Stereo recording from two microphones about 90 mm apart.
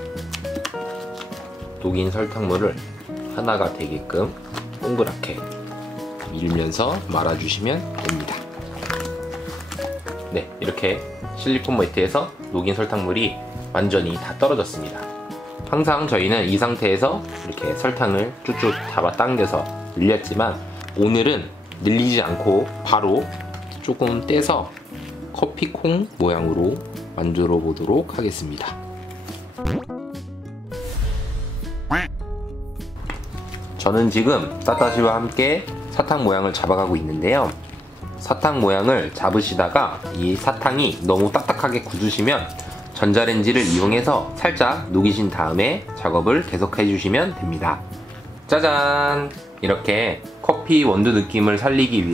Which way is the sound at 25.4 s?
90° left.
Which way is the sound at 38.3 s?
40° left (ahead or behind).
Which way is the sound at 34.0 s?
25° left (ahead or behind).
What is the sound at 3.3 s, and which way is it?
Speech, 15° left (ahead or behind).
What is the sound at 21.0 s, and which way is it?
Speech, 60° left (ahead or behind).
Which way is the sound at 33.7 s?
45° left (ahead or behind).